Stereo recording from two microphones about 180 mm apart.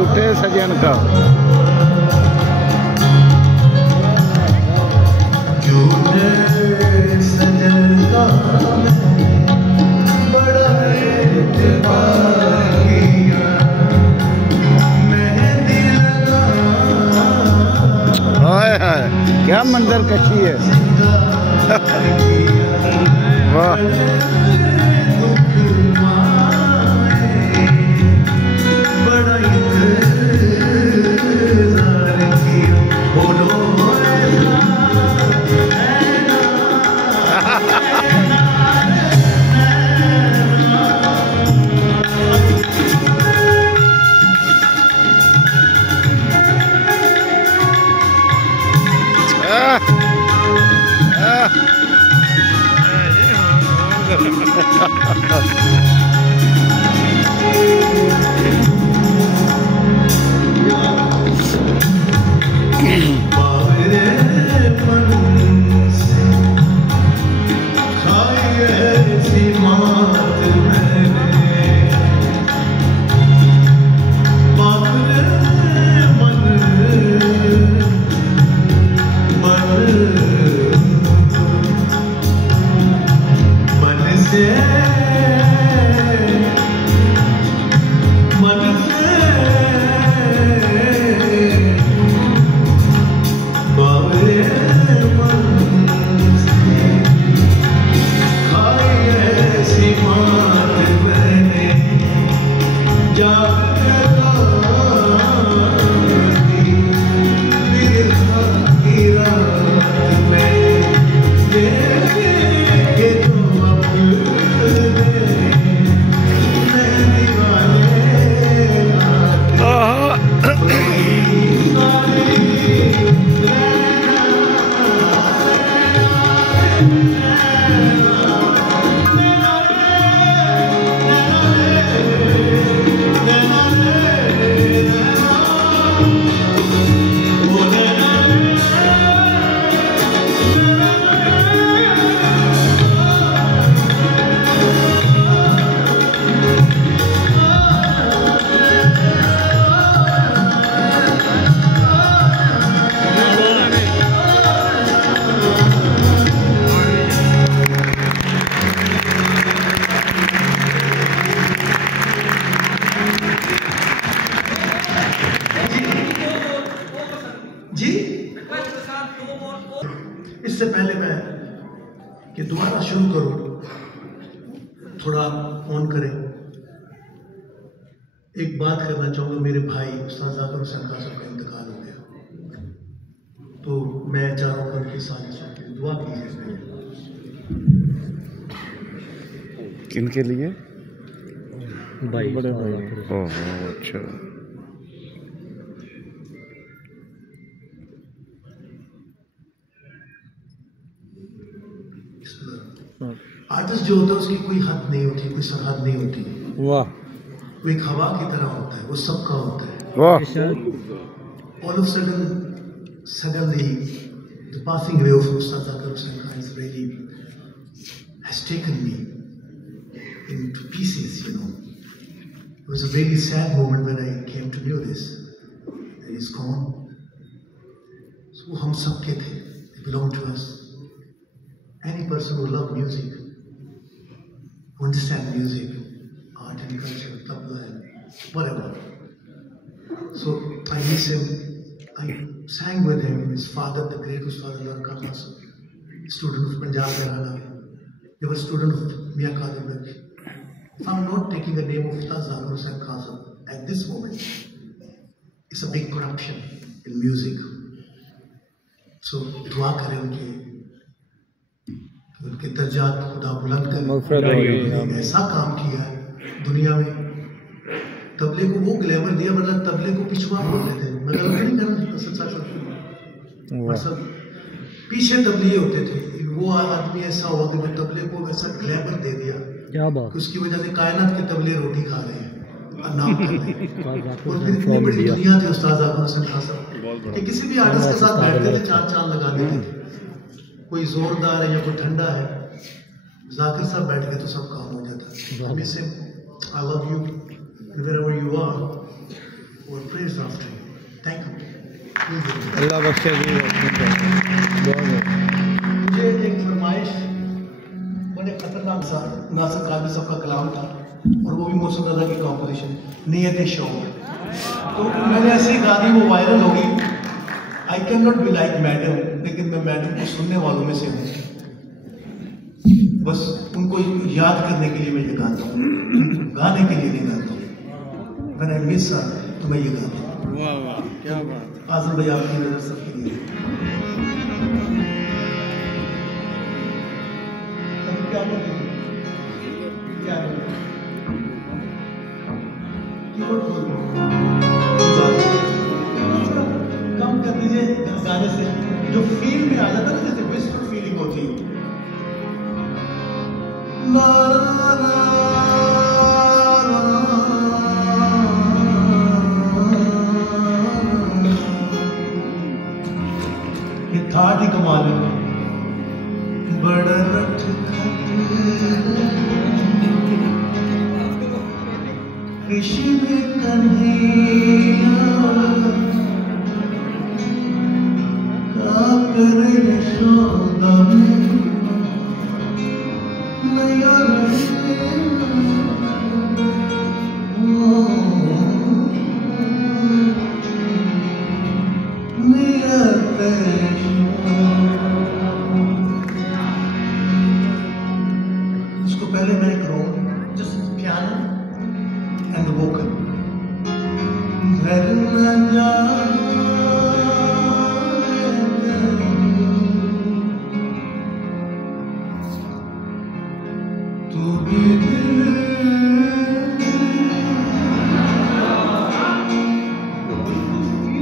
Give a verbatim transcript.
उठे सजन का सजन का बड़ा हाय हाय क्या मंजर कशी है। वाह इससे पहले मैं कि दोबारा शुरू करूं, थोड़ा ऑन करें। एक बात करना चाहूँगा, मेरे भाई उस्ताद जाकिर हुसैन कासिम का इंतकाल हो गया, तो मैं चाह रहा हूँ उनके साथ दुआ कीजिए। किनके लिए? भाई बड़े भाई। ओह अच्छा। आतिश जो होता है उसकी कोई हद नहीं होती, कोई सरहद नहीं होती। वाह। वो एक हवा की तरह होता है, वो सबका होता है। वाह। All of a sudden, suddenly, the passing away of Ustad Zakir Hussain Khan is really has taken me into pieces. You know, it was a very sad moment when I came to know this. He's gone. So वो हम सब के थे. They belong to us. Any person who loves music, who understands music, art and culture, tabla and whatever. So I miss him. I sang with him. His father, the great Ustad Allah Khan Hasan, student of Punjab Gharana. They were student of Mia Qadir Baksh. If I'm not taking the name of Ustad Zakir Hussain Kazim at this moment, it's a big corruption in music. So dua kare unke उनके दर्जात खुदा बुलंद कर. ऐसा काम किया दुनिया में. तबले को वो ग्लैमर दिया, मतलब तबले को पिछवा बोल रहे थे, मतलब नहीं करना सच्चा सच सब पीछे तबले होते थे. वो आदमी ऐसा हुआ कि तबले को वैसा ग्लैमर दे दिया, क्या बात, उसकी वजह से कायनात के तबले रोटी खा रहे हैं और नाम कर रहे हैं. और फिर इतनी बड़ी दुनिया थी उस्ताद जाकिर हुसैन खान साहब कि किसी भी आर्टिस्ट के साथ बैठते थे चार चांद लगा देते थे. कोई जोरदार है या कोई ठंडा है, जाकिर साहब बैठ गए तो सब काम हो जाता. Miss him. I love you wherever you are. और praise after you. Thank you. अल्लाह बख्शे जी. मुझे एक फरमाइश, बड़े खतरनाक सा नासिर कादरी साहब का कलाम था और वो भी मौसम रज़ा की कॉम्पोजिशन, नियत शौक. तो मैंने ऐसे गा दी, वो वायरल हो गई. I can not be like madam, लेकिन मैं मैडम को सुनने वालों में से हूँ. बस उनको याद करने के लिए मैं ये गाता हूँ, गाने के लिए नहीं गाता हूँ. When I miss her, तो मैं ये गाता हूँ. वाह वाह, क्या बात. आज़म भाई आपकी नजर सबके लिए. क्या क्या कम कर दीजिए गाने से, जो फील में आ जाता है, जैसे विस्पर फीलिंग होती है. ला ला ये थाट ही कमाल है. बड़ा रट कृष्ण कन्हैया काकर यशोदा नया इसको पहले मैं एक रो जस्ट पियानो एंड वोकल. घर न जा तू भी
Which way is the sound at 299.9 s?
45° right (ahead or behind).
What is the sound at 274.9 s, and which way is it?
A man's voice, 45° right (ahead or behind).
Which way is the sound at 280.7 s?
45° right (ahead or behind).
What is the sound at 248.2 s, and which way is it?
A man's voice, 40° right (ahead or behind).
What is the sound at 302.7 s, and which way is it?
Speech, 90° right.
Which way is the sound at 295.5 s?
45° right (ahead or behind).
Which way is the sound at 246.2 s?
40° right (ahead or behind).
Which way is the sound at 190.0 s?
10° right (ahead or behind).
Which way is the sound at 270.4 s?
10° left (ahead or behind).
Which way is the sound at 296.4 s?
45° right (ahead or behind).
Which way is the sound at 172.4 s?
55° right (ahead or behind).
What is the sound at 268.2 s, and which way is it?
A man's voice, 40° right (ahead or behind).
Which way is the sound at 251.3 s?
40° right (ahead or behind).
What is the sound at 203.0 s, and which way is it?
A man's voice, 45° right (ahead or behind).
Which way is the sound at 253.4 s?
40° right (ahead or behind).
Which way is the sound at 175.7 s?
50° right (ahead or behind).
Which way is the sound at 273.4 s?
45° right (ahead or behind).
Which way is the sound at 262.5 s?
40° right (ahead or behind).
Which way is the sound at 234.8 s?
40° right (ahead or behind).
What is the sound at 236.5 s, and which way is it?
Speech, 45° right (ahead or behind).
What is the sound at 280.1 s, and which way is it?
A man's voice, 45° right (ahead or behind).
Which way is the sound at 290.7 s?
40° right (ahead or behind).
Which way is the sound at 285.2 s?
45° right (ahead or behind).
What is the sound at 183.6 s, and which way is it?
A man's voice, 50° right (ahead or behind).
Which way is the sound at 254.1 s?
55° right (ahead or behind).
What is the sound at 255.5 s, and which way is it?
A man's voice, 40° right (ahead or behind).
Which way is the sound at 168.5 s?
15° left (ahead or behind).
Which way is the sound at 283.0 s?
55° left (ahead or behind).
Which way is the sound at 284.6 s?
60° left (ahead or behind).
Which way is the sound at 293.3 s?
40° right (ahead or behind).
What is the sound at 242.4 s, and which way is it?
A man's voice, 45° right (ahead or behind).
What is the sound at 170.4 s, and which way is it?
A man's voice, 50° right (ahead or behind).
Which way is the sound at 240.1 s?
45° right (ahead or behind).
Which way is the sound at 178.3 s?
50° right (ahead or behind).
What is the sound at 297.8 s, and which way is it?
A man's voice, 45° right (ahead or behind).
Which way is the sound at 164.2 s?
15° right (ahead or behind).